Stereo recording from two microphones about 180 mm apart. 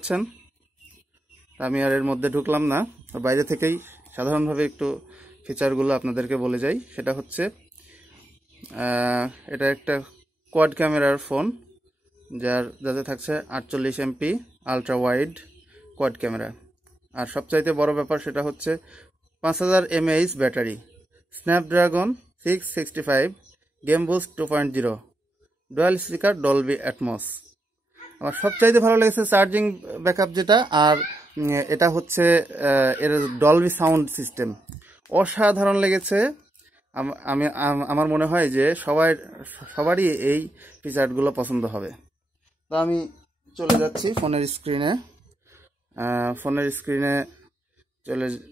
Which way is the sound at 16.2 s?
5° right (ahead or behind).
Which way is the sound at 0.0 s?
5° right (ahead or behind).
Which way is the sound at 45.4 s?
15° right (ahead or behind).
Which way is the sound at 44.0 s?
30° right (ahead or behind).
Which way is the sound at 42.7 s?
10° left (ahead or behind).